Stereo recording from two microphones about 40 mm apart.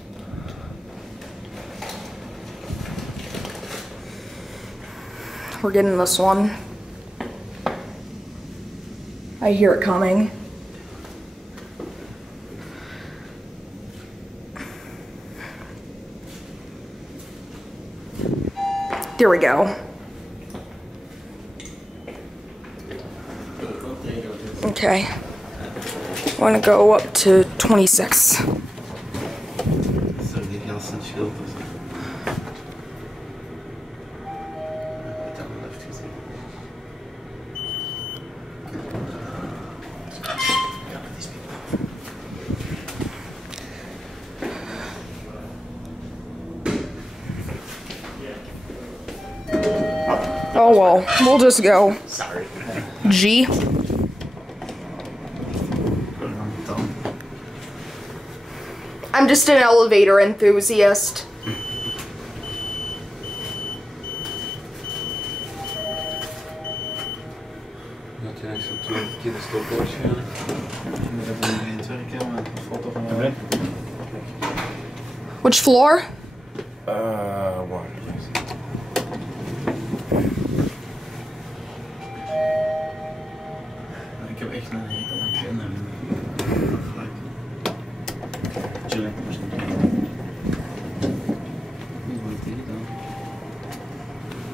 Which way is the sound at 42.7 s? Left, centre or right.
Centre.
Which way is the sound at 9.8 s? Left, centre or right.
Centre.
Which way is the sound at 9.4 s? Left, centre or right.
Centre.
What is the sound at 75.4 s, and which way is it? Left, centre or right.
A woman's voice, centre.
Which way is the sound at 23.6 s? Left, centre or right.
Centre.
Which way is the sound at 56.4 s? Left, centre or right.
Centre.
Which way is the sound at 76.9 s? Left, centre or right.
Centre.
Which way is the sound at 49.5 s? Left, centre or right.
Centre.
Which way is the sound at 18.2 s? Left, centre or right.
Centre.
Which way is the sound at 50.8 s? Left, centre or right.
Centre.